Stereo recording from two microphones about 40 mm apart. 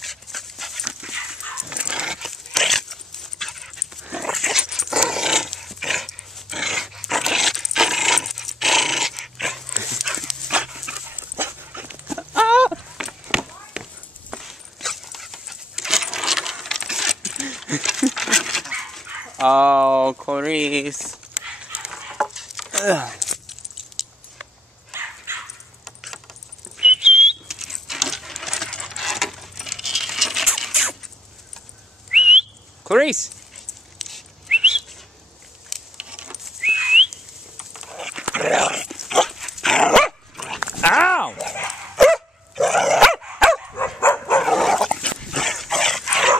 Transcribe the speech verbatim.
Oh, Clarice. Ugh. Clarice. Ow!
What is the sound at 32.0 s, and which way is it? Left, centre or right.
Whistling, centre.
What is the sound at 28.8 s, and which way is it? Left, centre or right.
Keys jangling, centre.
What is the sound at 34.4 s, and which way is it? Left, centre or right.
Whistling, centre.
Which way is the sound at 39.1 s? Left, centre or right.
Centre.